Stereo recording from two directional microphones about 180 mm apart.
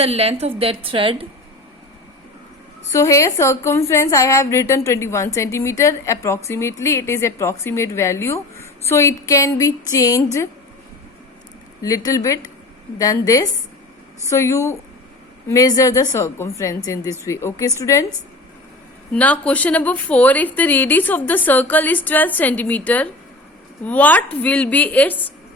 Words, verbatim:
the length of that thread. So here circumference I have written twenty-one centimeter approximately. It is approximate value, so it can be changed little bit than this. So you measure the circumference in this way. Okay students. Now question number four. If the radius of the circle is twelve centimeter, what will be its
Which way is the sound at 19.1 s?
10° left (ahead or behind).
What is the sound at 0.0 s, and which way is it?
A woman's voice, 35° right (ahead or behind).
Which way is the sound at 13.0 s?
20° left (ahead or behind).